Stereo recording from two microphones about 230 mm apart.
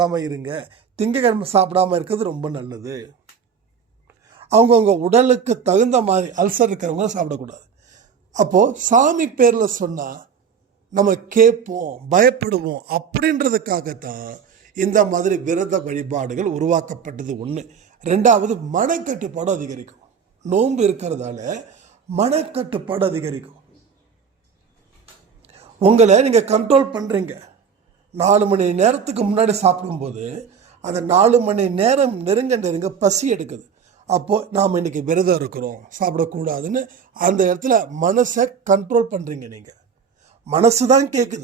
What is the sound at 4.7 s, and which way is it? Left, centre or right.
A man's voice, right.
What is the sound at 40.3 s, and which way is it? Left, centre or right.
A man's voice, right.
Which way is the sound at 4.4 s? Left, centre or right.
Right.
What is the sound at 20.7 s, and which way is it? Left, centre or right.
A man's voice, right.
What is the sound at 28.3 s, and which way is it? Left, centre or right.
A man's voice, right.